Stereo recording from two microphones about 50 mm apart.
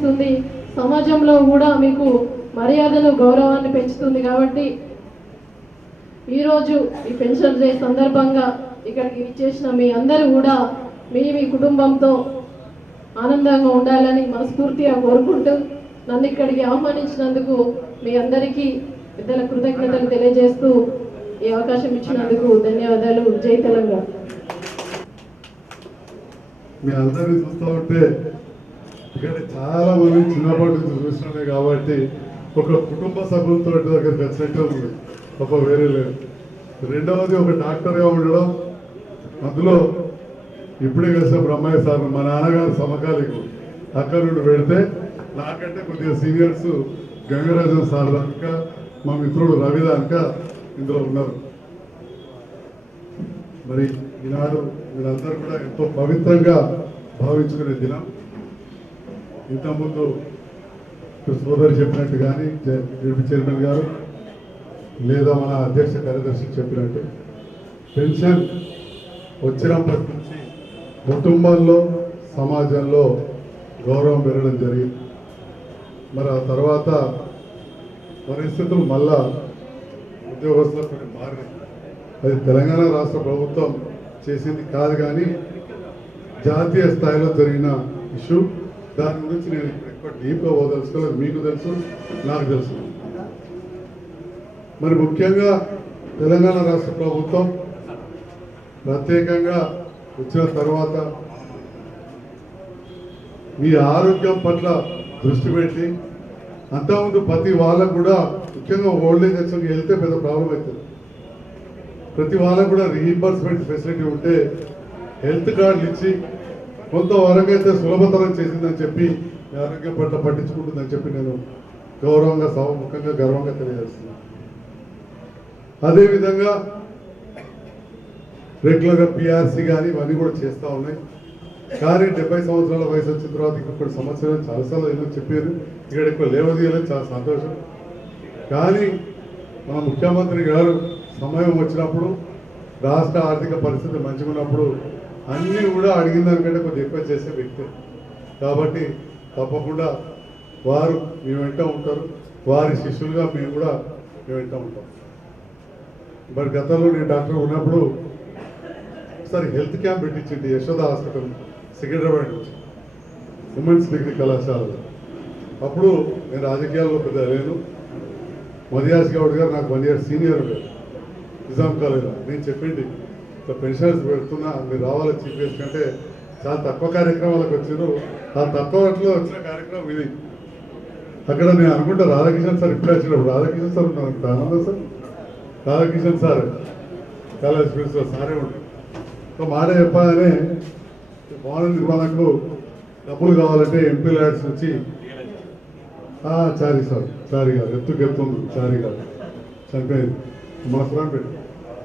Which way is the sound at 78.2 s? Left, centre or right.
Centre.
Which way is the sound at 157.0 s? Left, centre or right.
Centre.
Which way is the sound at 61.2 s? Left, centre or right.
Centre.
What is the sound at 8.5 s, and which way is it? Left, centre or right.
A woman's voice, left.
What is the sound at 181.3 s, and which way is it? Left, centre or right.
A man's voice, centre.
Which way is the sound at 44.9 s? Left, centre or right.
Centre.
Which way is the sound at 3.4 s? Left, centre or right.
Centre.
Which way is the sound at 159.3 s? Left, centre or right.
Centre.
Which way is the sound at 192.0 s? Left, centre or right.
Centre.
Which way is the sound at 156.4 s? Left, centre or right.
Centre.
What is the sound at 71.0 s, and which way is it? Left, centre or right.
A man's voice, centre.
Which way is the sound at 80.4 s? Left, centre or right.
Centre.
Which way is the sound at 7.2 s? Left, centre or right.
Centre.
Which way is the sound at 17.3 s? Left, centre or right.
Left.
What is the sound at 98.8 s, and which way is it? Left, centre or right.
A man's voice, centre.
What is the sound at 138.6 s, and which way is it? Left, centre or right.
A man's voice, centre.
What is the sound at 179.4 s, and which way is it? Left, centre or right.
A man's voice, centre.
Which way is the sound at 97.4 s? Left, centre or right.
Centre.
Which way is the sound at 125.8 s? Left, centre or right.
Centre.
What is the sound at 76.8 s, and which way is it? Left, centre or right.
A man's voice, centre.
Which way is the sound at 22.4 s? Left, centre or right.
Centre.